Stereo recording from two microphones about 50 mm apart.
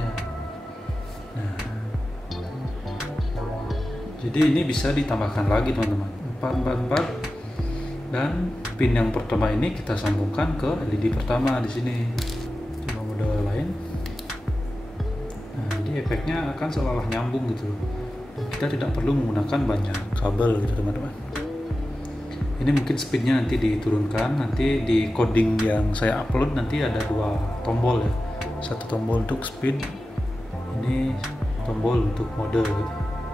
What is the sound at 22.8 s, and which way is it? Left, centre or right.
Speech, centre.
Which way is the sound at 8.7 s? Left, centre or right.
Left.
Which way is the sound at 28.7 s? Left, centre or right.
Left.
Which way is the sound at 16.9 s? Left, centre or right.
Centre.